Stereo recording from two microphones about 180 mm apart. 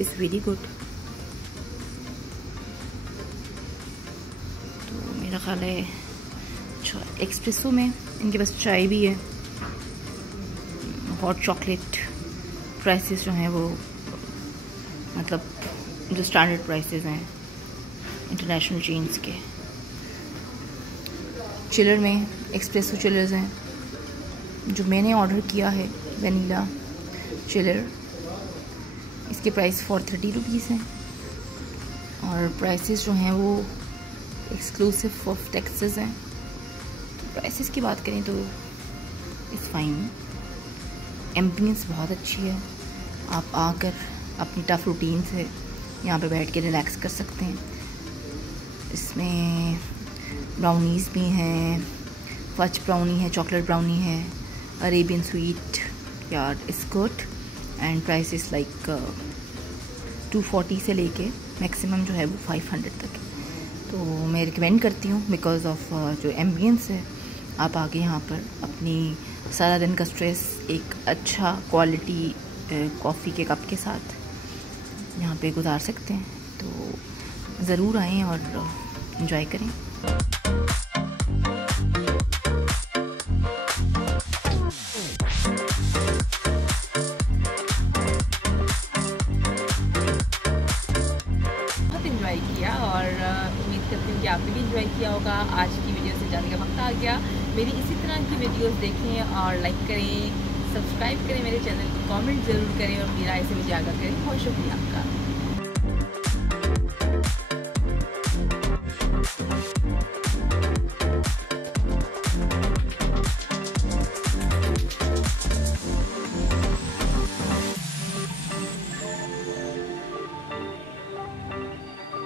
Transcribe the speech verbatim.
is very good. तो मेरा ख्याल है एक्सप्रेसो में इनके पास चाय भी है, हॉट चॉकलेट प्राइसेस जो हैं वो मतलब जो स्टैंडर्ड प्राइसेस हैं इंटरनेशनल चेन्स के। चिलर में एक्सप्रेसो चिलर्स हैं जो मैंने ऑर्डर किया है, वनीला चिलर, इसके प्राइस फॉर थर्टी रुपीज़ हैं और प्राइसेस जो हैं वो एक्सक्लूसिव ऑफ टैक्सेस हैं। प्राइसेस की बात करें तो इट्स फाइन, एम्बियंस बहुत अच्छी है, आप आकर अपनी टफ रूटीन से यहाँ पे बैठ के रिलैक्स कर सकते हैं। इसमें ब्राउनीज़ भी हैं, फज ब्राउनी है, चॉकलेट ब्राउनी है, अरेबियन स्वीट यार it's good and price is like to forty से लेके मैक्सिमम जो है वो फाइव हंड्रेड तक। तो मैं रिकमेंड करती हूँ बिकॉज ऑफ जो एम्बियंस है, आप आके यहाँ पर अपनी सारा दिन का स्ट्रेस एक अच्छा क्वालिटी कॉफ़ी के कप के साथ यहाँ पे गुजार सकते हैं। तो ज़रूर आएँ और एंजॉय करें। बहुत एंजॉय किया और उम्मीद करती हूँ कि आपने भी एंजॉय किया होगा। आज की वीडियो से जाने का वक्त आ गया। मेरी इसी तरह की वीडियोस देखें और लाइक करें, सब्सक्राइब करें मेरे चैनल को, कमेंट ज़रूर करें और मेरा ऐसे मुझे आगाह करें। बहुत शुक्रिया आपका।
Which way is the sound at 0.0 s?
10° left (ahead or behind).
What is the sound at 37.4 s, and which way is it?
A woman's voice, 15° right (ahead or behind).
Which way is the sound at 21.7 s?
15° right (ahead or behind).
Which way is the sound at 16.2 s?
10° right (ahead or behind).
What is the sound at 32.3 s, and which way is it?
Speech, 20° right (ahead or behind).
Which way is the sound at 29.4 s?
15° right (ahead or behind).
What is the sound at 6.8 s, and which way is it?
A woman's voice, 10° right (ahead or behind).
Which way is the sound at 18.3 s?
10° right (ahead or behind).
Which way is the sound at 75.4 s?
15° right (ahead or behind).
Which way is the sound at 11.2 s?
10° right (ahead or behind).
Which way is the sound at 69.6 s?
15° right (ahead or behind).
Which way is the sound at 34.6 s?
20° right (ahead or behind).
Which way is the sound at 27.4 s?
15° right (ahead or behind).